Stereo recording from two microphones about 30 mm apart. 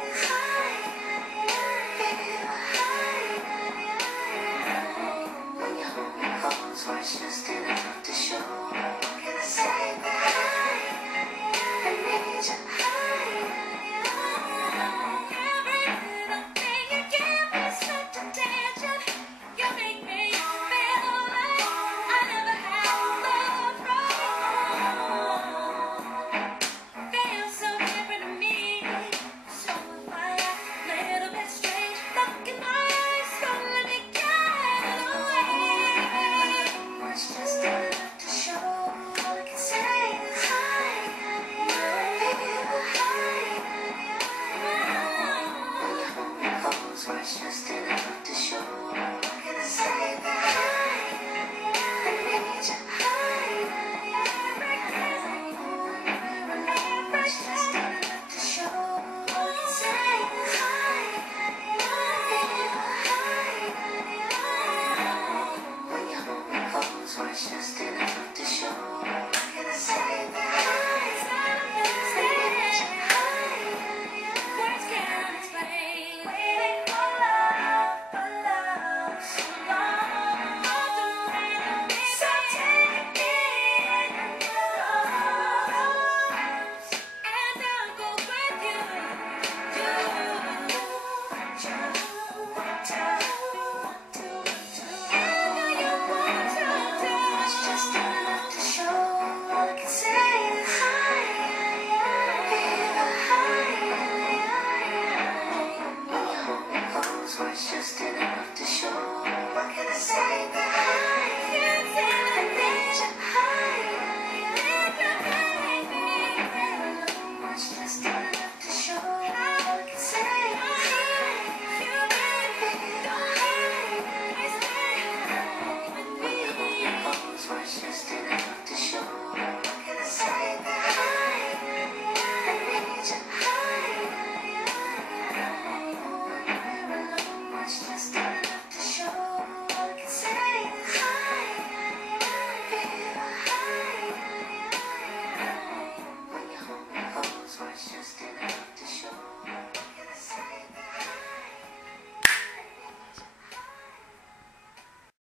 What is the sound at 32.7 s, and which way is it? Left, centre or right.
Music, right.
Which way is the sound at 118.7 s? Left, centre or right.
Right.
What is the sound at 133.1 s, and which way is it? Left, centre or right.
Music, right.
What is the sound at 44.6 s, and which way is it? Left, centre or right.
Music, centre.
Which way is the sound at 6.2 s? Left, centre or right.
Centre.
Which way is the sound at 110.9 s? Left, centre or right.
Right.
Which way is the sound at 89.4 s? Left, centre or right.
Right.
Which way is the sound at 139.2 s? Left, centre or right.
Centre.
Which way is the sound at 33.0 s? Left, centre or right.
Centre.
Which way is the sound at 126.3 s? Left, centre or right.
Right.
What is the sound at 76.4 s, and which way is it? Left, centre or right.
Music, right.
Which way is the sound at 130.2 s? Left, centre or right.
Right.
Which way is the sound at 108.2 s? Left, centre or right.
Centre.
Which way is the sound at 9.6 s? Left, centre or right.
Centre.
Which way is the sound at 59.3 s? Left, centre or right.
Right.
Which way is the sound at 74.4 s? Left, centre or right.
Centre.